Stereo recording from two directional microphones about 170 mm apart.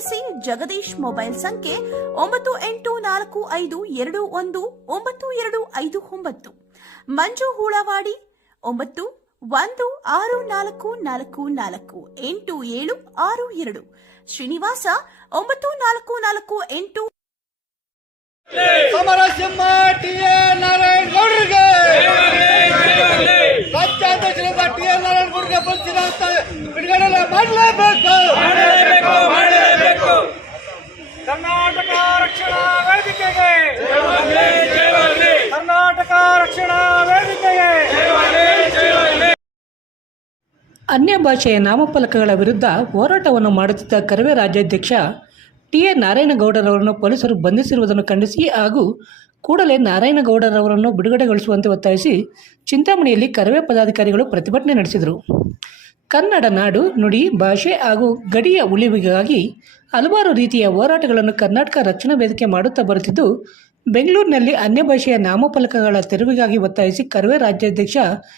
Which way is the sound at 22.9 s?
Centre (ahead or behind).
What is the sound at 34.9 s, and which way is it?
Battle cry, centre (ahead or behind).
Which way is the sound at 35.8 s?
5° right (ahead or behind).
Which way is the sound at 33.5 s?
5° left (ahead or behind).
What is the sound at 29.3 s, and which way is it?
Crowd, centre (ahead or behind).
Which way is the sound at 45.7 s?
50° right (ahead or behind).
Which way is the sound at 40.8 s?
50° right (ahead or behind).